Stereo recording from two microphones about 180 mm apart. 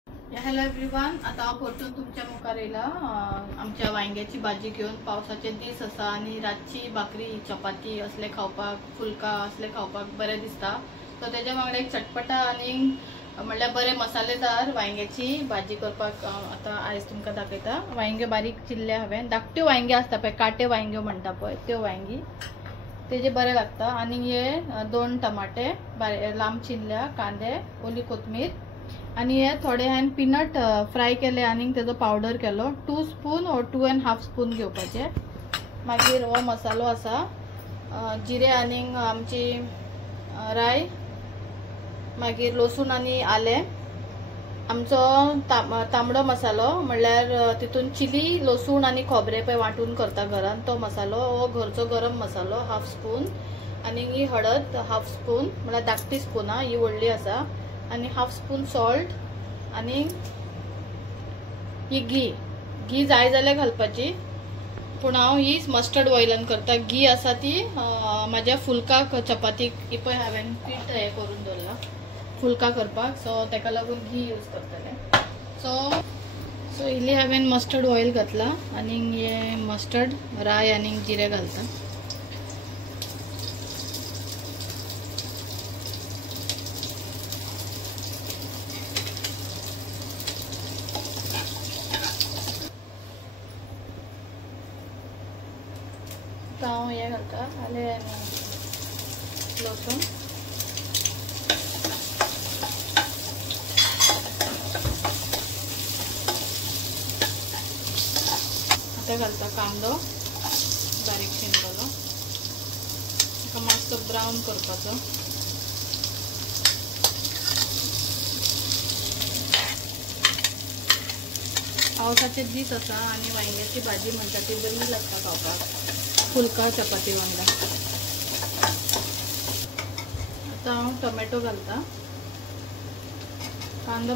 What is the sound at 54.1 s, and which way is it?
A woman's voice, 25° right (ahead or behind).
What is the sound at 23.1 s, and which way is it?
A woman's voice, 20° right (ahead or behind).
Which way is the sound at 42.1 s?
15° right (ahead or behind).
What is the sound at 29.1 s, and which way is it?
A woman's voice, 25° right (ahead or behind).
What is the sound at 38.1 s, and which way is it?
A woman's voice, 25° right (ahead or behind).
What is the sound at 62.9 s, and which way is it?
A woman's voice, 25° right (ahead or behind).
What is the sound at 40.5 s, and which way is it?
A woman's voice, 20° right (ahead or behind).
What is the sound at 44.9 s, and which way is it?
A woman's voice, 20° right (ahead or behind).